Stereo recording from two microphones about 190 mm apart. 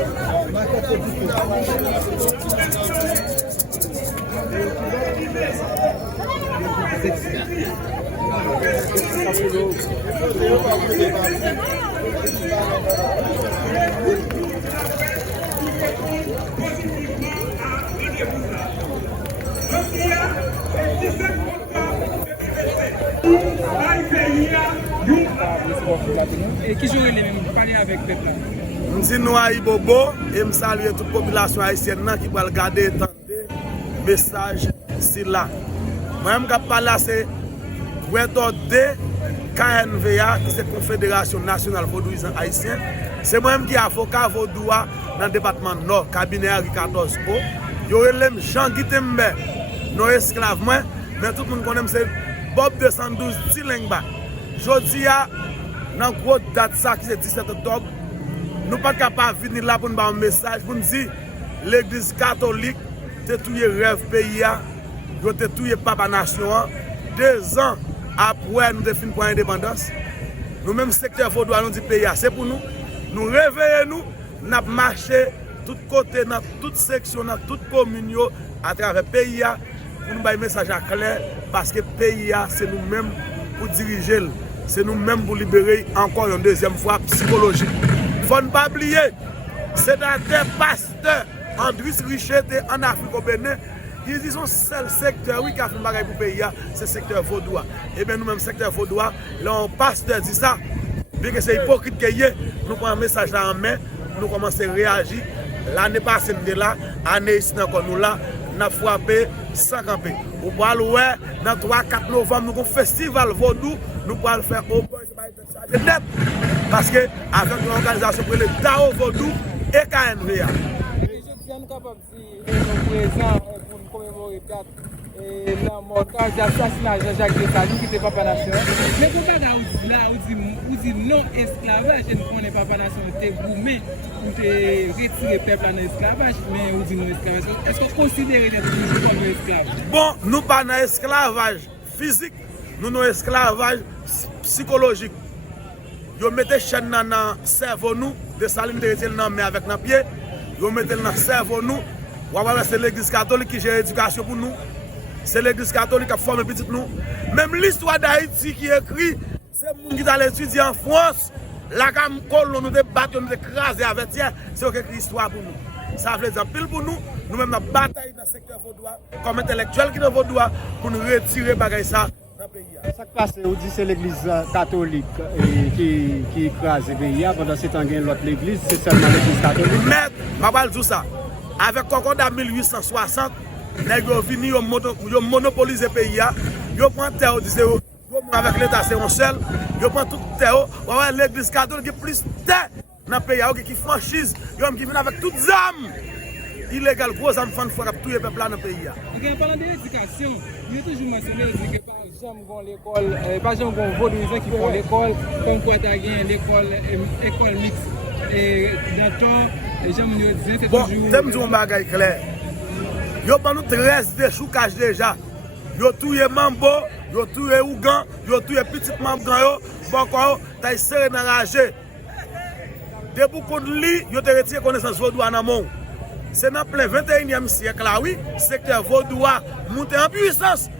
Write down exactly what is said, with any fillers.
Et qui sont les mêmes parler avec le peuple? Je suis Noaï Bobo et je salue toute la population haïtienne qui va regarder et tenter le message ici là. Moi-même, je parle là, c'est de K N V A, qui est la Confédération nationale vaudouisant haïtien. C'est moi-même qui est avocat vaudois dans le département Nord, cabinet Henri quatorze O. Je suis Jean-Guy Tembe, nos esclaves, mais tout le monde connaît, c'est Bob deux cent douze Tilengba. Jodi a, dans gros date ça qui est dix-sept octobre, nous ne sommes pas capables de venir là pour nous faire un message, pour nous dire l'église catholique, c'est tout le rêve pays, c'est tout le papa nation. Deux ans après nous définissons pour l'indépendance, nous-mêmes, secteur vaudois, nous disons pays, c'est pour nous. Nous réveillons, nous, nous avons marché de tous côtés, dans toute section, dans toute commune, à travers le pays, pour nous faire un message clair, parce que le pays, c'est nous-mêmes pour diriger. C'est nous-mêmes pour libérer encore une deuxième fois psychologique. Il ne faut pas oublier, c'est un des pasteurs, Andris Richet en Afrique au Bénin, qui disent que seul secteur oui, qui a fait un bagage pour le pays, c'est le secteur vaudois. Et bien nous-mêmes, secteur vaudois, là, un pasteur dit ça, bien que c'est hypocrite qu'il y ait, nous prenons un message là en main, nous commençons à réagir. L'année passée, nous sommes là, l'année ici, nous là, nous avons frappé sans camper. Au bois l'ouest, dans le trois quatre novembre, nous avons un festival vaudou. Nous pouvons faire au point de net. Parce que avec une organisation pour le D A O Vaudou et K N V A. Je suis capable de dire présent pour nous commémorer la mort et l'assassinat de Jean-Jacques Dessalines qui était Papa Nation. Mais pourquoi là où dit non esclavage, je ne connais pas Papa Nation, c'était vous-même pour retirer le peuple en esclavage, mais où dit non esclavage. Est-ce qu'on considère les gens comme esclaves? Bon, nous pas dans esclavage physique. Nous avons un esclavage psychologique. Vous mettez chaîne dans le cerveau nous, de Saline de retirer dans mais avec nos pieds. Vous mettez dans le cerveau nous. C'est l'église catholique qui gère l'éducation pour nous. C'est l'église catholique qui a formé petit nous. Même l'histoire d'Haïti qui est écrit, c'est le monde qui a étudié en France. La gamme colon nous débattons, nous écraser avec tiens, c'est écrit histoire pour nous. Ça veut dire pile pour nous. Nous-mêmes nous bataille dans le secteur vaudois, comme intellectuel qui est vaudois, pour nous retirer bagay ça. Ça qui passe, on dit c'est l'église catholique qui, qui écrase le pays. Pendant ce temps, l'autre église, c'est seulement l'église catholique. Mais, je vais dire ça. Avec Concordat mille huit cent soixante, ils sont venus monopoliser le pays. Ils prennent terre, avec l'État, c'est un seul. Ils prennent toute terre. L'église catholique qui plus terre dans le pays, qui franchise, qui vient avec toutes les âmes. Illégal, gros âmes font pour tout le peuple dans le pays. En parlant de l'éducation, il est toujours mentionné que par l'école, par exemple, on voit des gens qui font l'école, comme quoi tu as gagné l'école, école mixte. Et dans ton, les gens me disent c'est toujours. Bon, t'aimes dire un bagage clair. Yo pas nous treize de choukage déjà. Yo touye mambo, yo touye ougan, yo touye petit mambo yo, bon quoi, t'as serré dans la rage. De beaucoup de lits, yo te retiré connaissance vaudois en amont. C'est dans plein vingt et unième siècle là, oui, secteur vaudois monté en puissance.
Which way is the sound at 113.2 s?
Centre (ahead or behind).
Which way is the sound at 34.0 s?
5° left (ahead or behind).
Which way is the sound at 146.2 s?
Centre (ahead or behind).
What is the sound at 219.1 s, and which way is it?
Speech, 15° left (ahead or behind).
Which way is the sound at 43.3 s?
15° left (ahead or behind).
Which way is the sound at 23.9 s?
15° right (ahead or behind).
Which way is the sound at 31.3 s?
15° left (ahead or behind).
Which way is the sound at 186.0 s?
15° left (ahead or behind).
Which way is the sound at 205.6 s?
35° right (ahead or behind).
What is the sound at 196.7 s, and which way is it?
A man's voice, 10° left (ahead or behind).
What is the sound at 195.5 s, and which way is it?
Speech, centre (ahead or behind).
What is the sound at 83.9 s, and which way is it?
Speech, 15° left (ahead or behind).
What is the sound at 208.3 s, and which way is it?
Music, 35° right (ahead or behind).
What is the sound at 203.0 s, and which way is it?
Speech, centre (ahead or behind).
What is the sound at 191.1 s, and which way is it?
A man's voice, 15° left (ahead or behind).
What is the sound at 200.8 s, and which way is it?
Speech, 35° right (ahead or behind).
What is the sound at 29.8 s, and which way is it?
Speech, centre (ahead or behind).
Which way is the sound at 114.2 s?
15° left (ahead or behind).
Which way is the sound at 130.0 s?
40° right (ahead or behind).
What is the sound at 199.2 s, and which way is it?
Speech, 35° right (ahead or behind).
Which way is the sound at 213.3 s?
10° left (ahead or behind).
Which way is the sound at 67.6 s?
5° left (ahead or behind).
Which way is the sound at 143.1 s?
15° left (ahead or behind).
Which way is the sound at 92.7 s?
10° left (ahead or behind).